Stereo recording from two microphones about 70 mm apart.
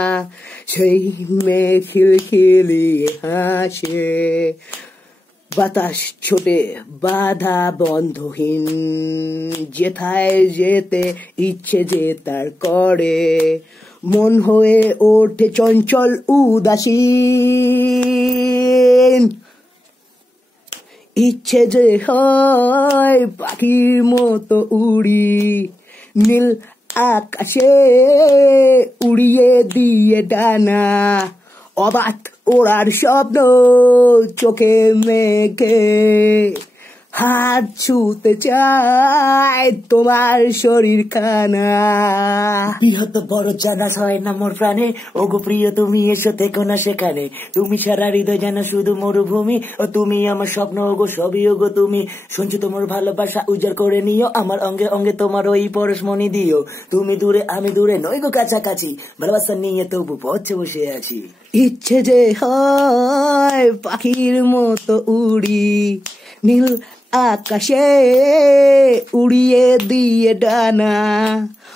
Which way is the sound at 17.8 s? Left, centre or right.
Centre.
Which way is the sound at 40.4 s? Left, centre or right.
Left.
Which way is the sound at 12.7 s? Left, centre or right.
Left.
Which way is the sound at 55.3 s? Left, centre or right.
Centre.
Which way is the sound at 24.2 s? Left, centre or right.
Left.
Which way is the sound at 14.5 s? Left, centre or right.
Left.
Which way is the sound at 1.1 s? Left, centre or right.
Left.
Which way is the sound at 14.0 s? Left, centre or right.
Left.